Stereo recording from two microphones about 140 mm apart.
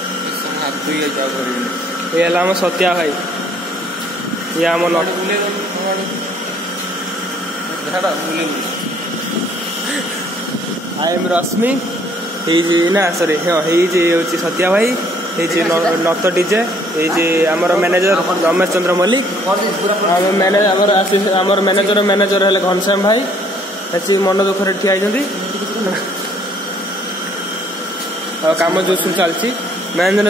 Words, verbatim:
ये आम सत्या भाई ये आम आई एम रश्मि ना सॉरी हाँ ये सत्या भाई ये नत डीजे ये आमर मैनेजर रमेश चंद्र मल्लिक मैनेजर आमर मैनेजर मैनेजर है घनश्याम भाई अच्छी मन दुखर ठिया कम जो चलती।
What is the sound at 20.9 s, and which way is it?
Speech, 35° left (ahead or behind).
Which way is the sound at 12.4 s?
35° right (ahead or behind).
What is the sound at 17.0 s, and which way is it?
Speech, 20° right (ahead or behind).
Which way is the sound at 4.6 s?
5° right (ahead or behind).